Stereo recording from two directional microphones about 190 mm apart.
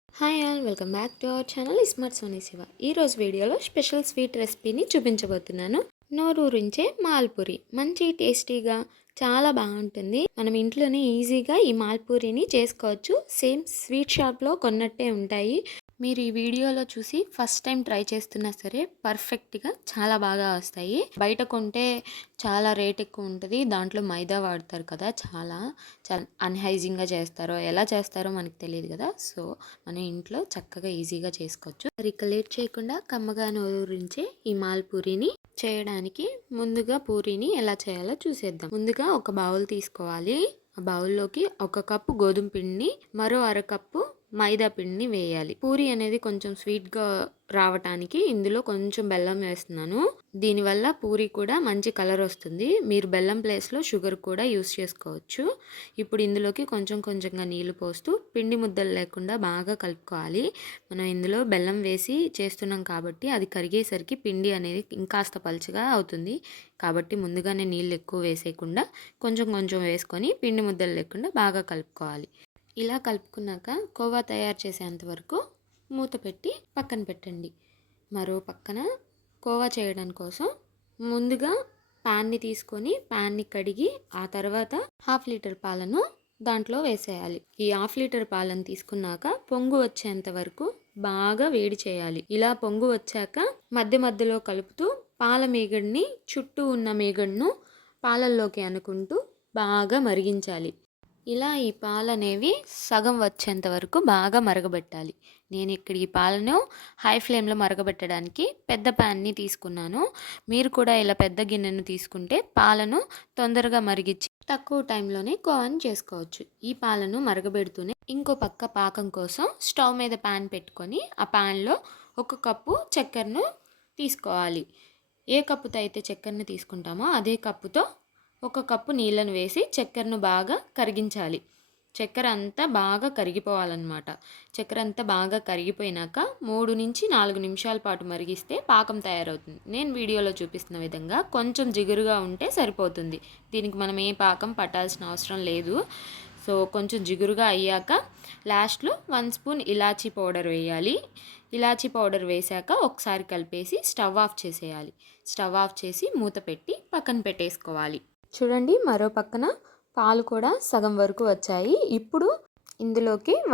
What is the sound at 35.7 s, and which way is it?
A woman's voice, 40° left (ahead or behind).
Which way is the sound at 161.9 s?
25° left (ahead or behind).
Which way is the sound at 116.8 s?
35° left (ahead or behind).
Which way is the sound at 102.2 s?
55° left (ahead or behind).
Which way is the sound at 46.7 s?
40° left (ahead or behind).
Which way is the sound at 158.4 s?
20° left (ahead or behind).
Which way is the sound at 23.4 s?
35° left (ahead or behind).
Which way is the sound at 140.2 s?
35° left (ahead or behind).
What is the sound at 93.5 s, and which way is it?
A woman's voice, 30° left (ahead or behind).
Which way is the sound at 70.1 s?
45° left (ahead or behind).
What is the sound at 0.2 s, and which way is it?
A woman's voice, 35° left (ahead or behind).